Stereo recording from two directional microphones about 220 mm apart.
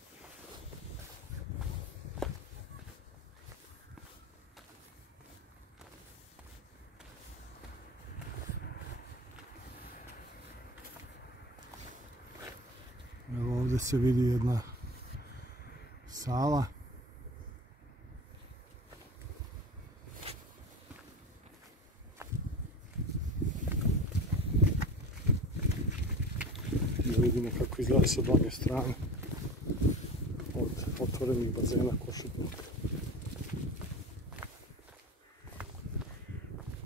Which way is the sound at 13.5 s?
15° right (ahead or behind).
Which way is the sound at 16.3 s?
15° right (ahead or behind).